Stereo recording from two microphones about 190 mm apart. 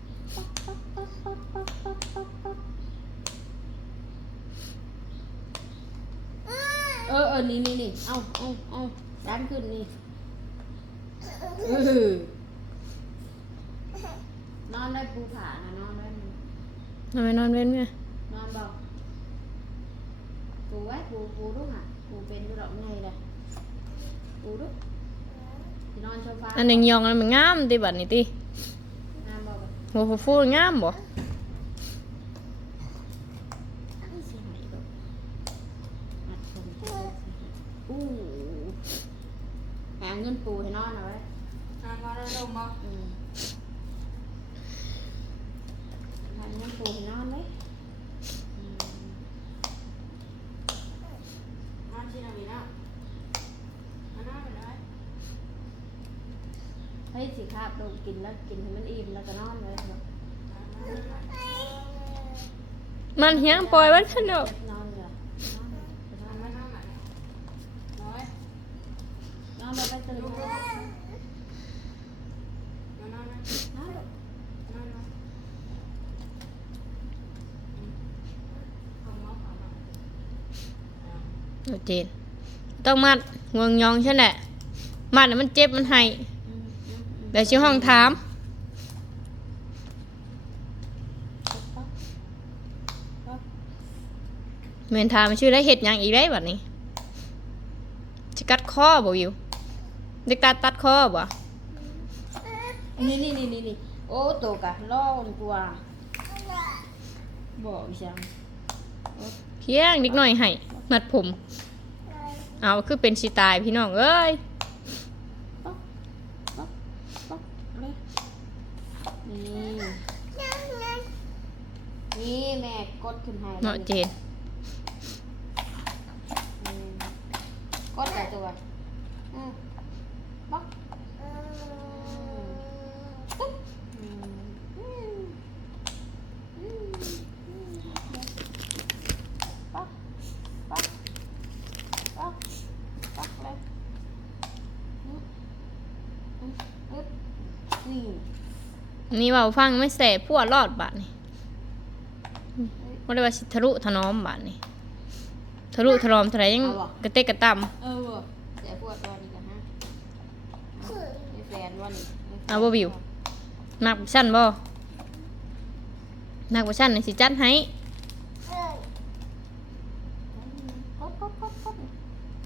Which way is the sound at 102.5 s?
20° right (ahead or behind).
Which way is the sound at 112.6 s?
5° left (ahead or behind).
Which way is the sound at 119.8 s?
10° right (ahead or behind).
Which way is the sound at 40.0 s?
30° right (ahead or behind).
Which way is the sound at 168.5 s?
10° right (ahead or behind).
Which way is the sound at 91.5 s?
15° right (ahead or behind).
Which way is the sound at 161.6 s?
15° right (ahead or behind).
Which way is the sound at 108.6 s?
10° right (ahead or behind).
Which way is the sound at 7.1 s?
25° right (ahead or behind).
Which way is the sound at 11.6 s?
20° right (ahead or behind).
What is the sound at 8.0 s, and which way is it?
Speech, 15° right (ahead or behind).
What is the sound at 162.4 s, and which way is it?
A woman's voice, 5° left (ahead or behind).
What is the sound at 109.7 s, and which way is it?
A woman's voice, 5° left (ahead or behind).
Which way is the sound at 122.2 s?
5° right (ahead or behind).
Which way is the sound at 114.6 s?
10° right (ahead or behind).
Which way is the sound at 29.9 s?
10° left (ahead or behind).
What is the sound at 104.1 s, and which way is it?
Speech, 25° right (ahead or behind).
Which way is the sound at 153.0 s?
Centre (ahead or behind).